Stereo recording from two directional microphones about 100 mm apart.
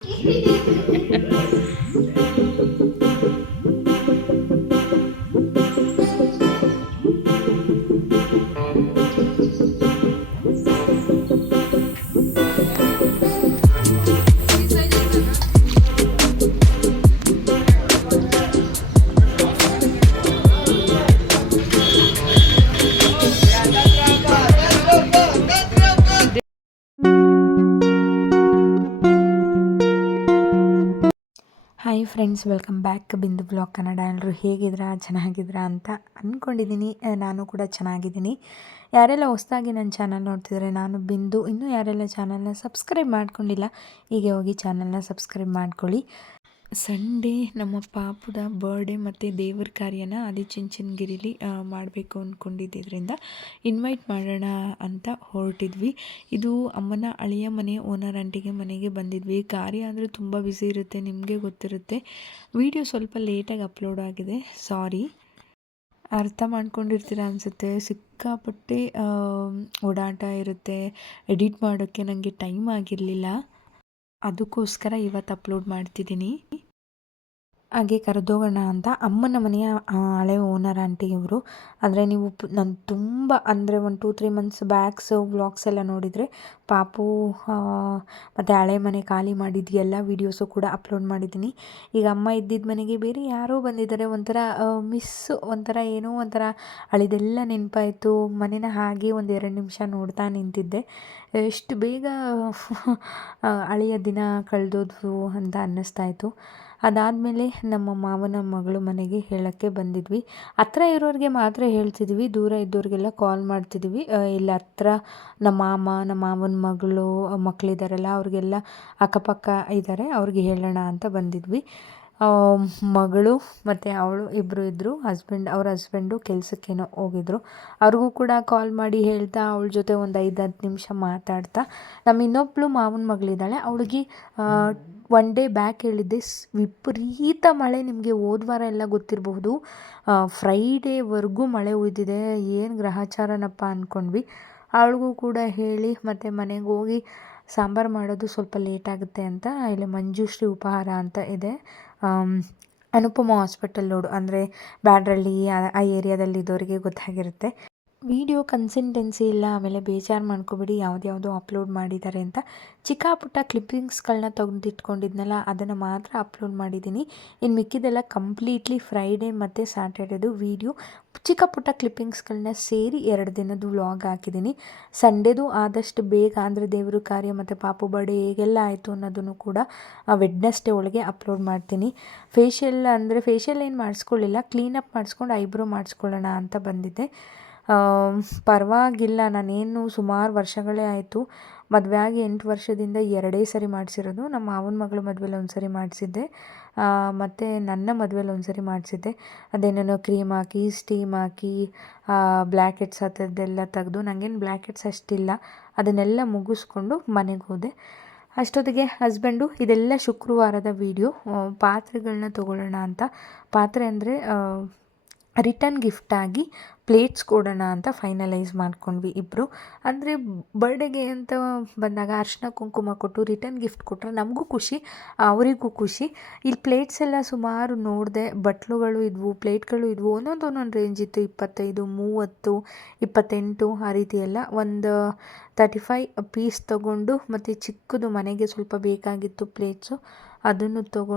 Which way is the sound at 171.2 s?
50° left (ahead or behind).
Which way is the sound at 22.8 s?
Centre (ahead or behind).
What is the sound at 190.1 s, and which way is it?
A woman's voice, 50° left (ahead or behind).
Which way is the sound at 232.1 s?
30° left (ahead or behind).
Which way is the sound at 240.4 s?
40° left (ahead or behind).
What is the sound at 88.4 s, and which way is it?
A woman's voice, 60° left (ahead or behind).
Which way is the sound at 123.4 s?
45° left (ahead or behind).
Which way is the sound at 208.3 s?
25° left (ahead or behind).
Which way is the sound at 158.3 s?
90° left.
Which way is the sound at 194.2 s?
35° left (ahead or behind).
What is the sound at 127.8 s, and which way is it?
A woman's voice, 45° left (ahead or behind).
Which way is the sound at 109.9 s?
55° left (ahead or behind).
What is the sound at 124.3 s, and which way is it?
A woman's voice, 50° left (ahead or behind).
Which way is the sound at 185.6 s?
40° left (ahead or behind).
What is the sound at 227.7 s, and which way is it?
Speech, 20° left (ahead or behind).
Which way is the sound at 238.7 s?
50° left (ahead or behind).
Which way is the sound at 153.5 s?
40° left (ahead or behind).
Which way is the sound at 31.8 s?
75° left (ahead or behind).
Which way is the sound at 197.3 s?
40° left (ahead or behind).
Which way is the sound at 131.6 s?
45° left (ahead or behind).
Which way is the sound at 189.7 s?
35° left (ahead or behind).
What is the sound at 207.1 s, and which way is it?
Speech, 40° left (ahead or behind).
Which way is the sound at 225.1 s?
40° left (ahead or behind).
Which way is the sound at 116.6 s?
90° left.